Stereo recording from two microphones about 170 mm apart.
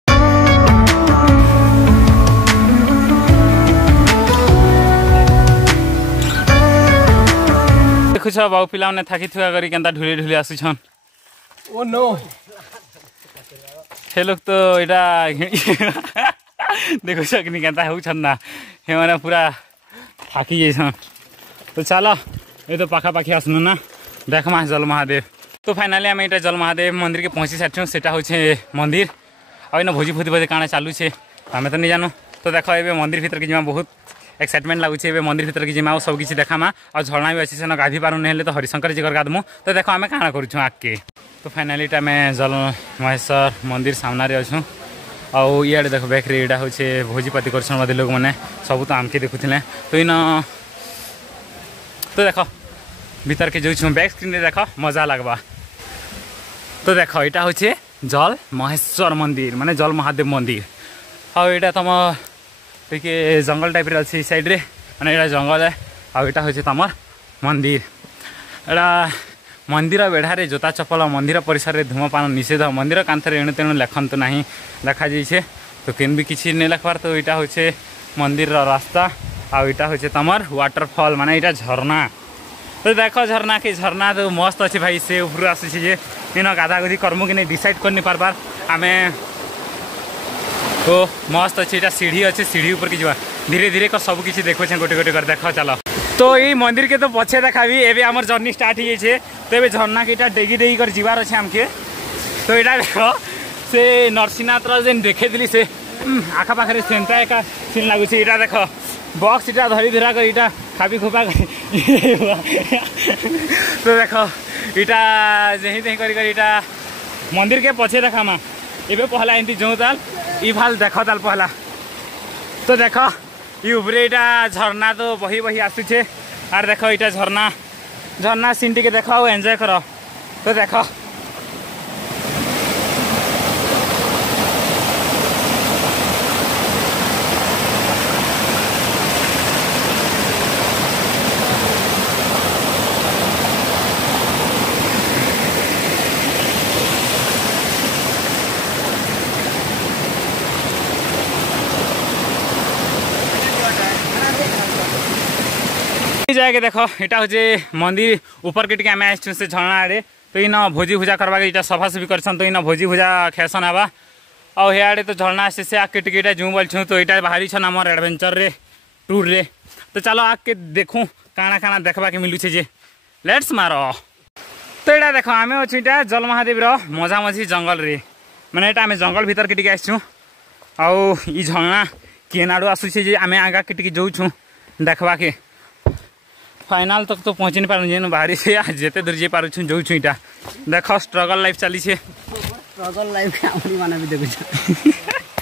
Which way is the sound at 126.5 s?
5° right (ahead or behind).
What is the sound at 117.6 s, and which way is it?
Speech, 25° right (ahead or behind).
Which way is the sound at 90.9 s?
Centre (ahead or behind).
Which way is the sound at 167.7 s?
20° left (ahead or behind).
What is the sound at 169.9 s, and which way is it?
Speech, 10° left (ahead or behind).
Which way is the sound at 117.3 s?
40° right (ahead or behind).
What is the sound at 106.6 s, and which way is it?
Speech, 35° right (ahead or behind).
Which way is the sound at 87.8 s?
35° right (ahead or behind).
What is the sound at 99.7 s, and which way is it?
Speech, 20° right (ahead or behind).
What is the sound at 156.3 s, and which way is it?
Speech, centre (ahead or behind).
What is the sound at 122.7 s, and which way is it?
Speech, 25° right (ahead or behind).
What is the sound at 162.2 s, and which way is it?
Speech, 15° right (ahead or behind).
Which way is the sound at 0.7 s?
Centre (ahead or behind).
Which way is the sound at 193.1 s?
90° right.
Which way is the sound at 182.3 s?
15° right (ahead or behind).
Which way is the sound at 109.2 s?
25° right (ahead or behind).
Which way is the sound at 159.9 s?
20° right (ahead or behind).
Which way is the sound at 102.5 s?
5° right (ahead or behind).